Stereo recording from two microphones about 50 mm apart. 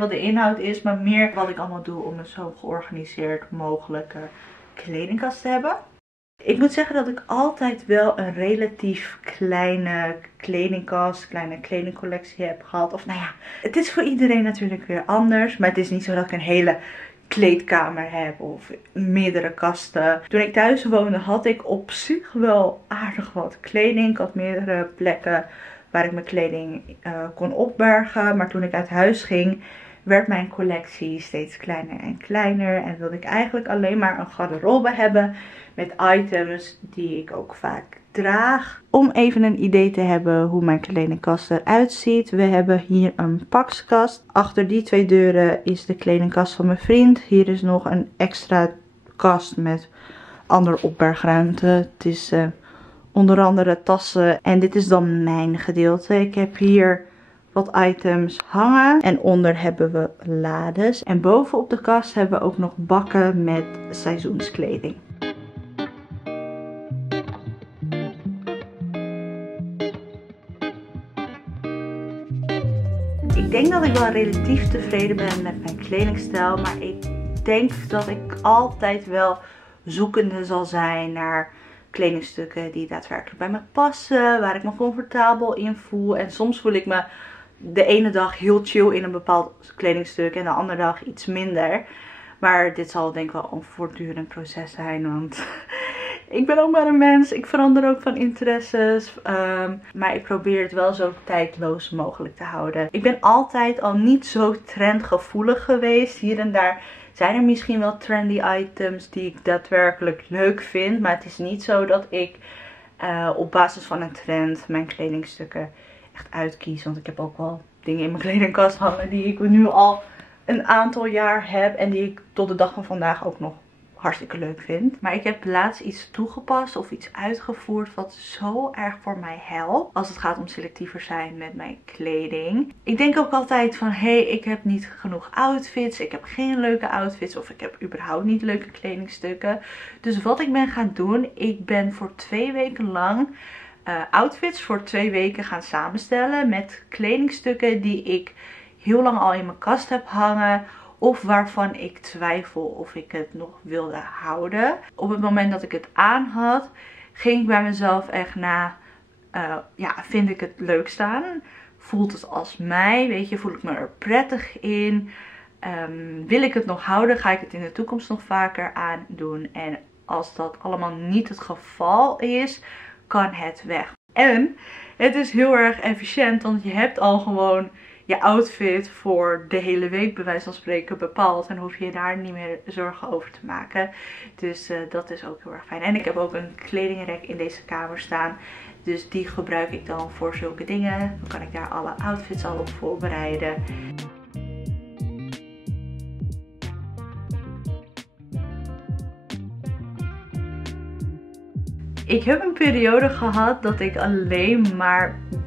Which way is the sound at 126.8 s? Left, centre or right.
Centre.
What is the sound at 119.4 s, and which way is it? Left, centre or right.
A woman's voice, left.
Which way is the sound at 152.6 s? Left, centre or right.
Centre.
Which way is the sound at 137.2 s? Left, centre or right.
Centre.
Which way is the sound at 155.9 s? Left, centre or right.
Centre.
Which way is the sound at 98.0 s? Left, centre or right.
Left.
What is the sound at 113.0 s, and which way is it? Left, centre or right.
Speech, left.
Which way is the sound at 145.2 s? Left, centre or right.
Centre.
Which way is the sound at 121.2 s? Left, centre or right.
Left.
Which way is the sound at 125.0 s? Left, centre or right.
Centre.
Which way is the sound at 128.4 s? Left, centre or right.
Left.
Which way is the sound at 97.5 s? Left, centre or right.
Centre.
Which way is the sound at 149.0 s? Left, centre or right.
Centre.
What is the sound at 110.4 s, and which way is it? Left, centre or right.
Speech, left.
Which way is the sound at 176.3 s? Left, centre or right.
Right.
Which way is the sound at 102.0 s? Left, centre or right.
Centre.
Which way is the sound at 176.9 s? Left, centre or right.
Right.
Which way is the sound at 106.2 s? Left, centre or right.
Left.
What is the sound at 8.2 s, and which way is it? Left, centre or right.
Speech, centre.